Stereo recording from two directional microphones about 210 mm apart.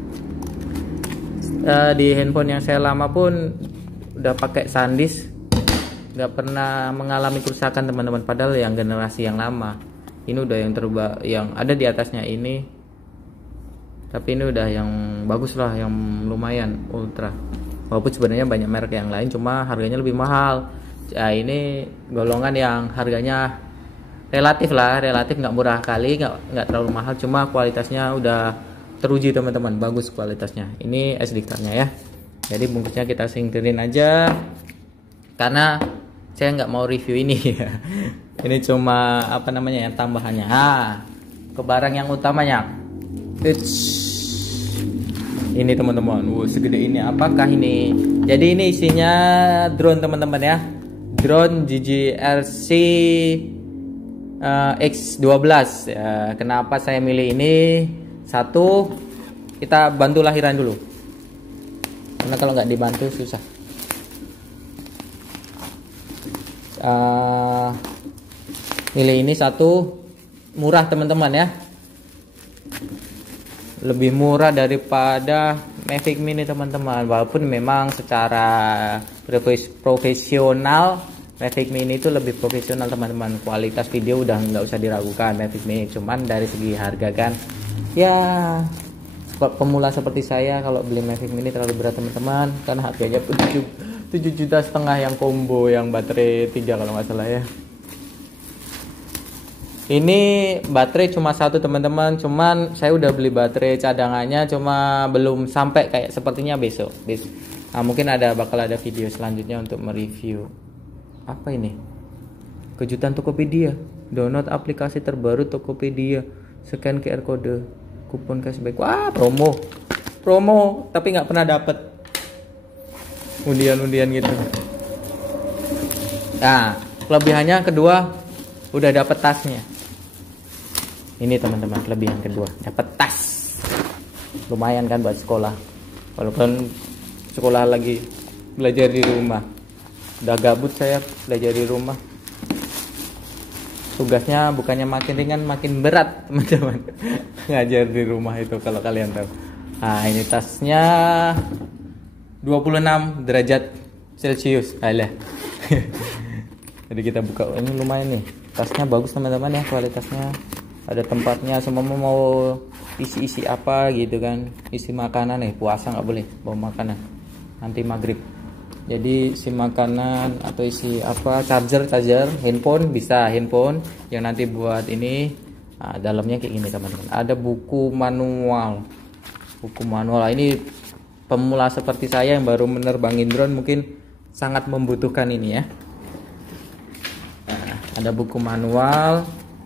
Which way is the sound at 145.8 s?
5° left (ahead or behind).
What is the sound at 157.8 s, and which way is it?
Speech, 15° right (ahead or behind).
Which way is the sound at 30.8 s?
15° left (ahead or behind).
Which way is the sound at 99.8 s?
5° right (ahead or behind).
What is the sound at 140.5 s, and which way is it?
Speech, 5° left (ahead or behind).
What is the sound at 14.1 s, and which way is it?
A man's voice, 10° left (ahead or behind).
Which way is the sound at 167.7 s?
10° right (ahead or behind).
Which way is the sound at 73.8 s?
10° right (ahead or behind).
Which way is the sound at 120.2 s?
5° left (ahead or behind).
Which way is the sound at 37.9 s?
25° left (ahead or behind).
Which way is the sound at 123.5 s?
Centre (ahead or behind).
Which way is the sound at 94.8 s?
5° right (ahead or behind).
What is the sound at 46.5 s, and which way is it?
Speech, 15° left (ahead or behind).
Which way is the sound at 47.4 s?
5° left (ahead or behind).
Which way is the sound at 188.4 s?
10° right (ahead or behind).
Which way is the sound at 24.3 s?
Centre (ahead or behind).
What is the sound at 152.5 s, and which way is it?
A man's voice, 5° left (ahead or behind).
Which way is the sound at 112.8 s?
5° left (ahead or behind).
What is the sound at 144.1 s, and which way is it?
Speech, 10° left (ahead or behind).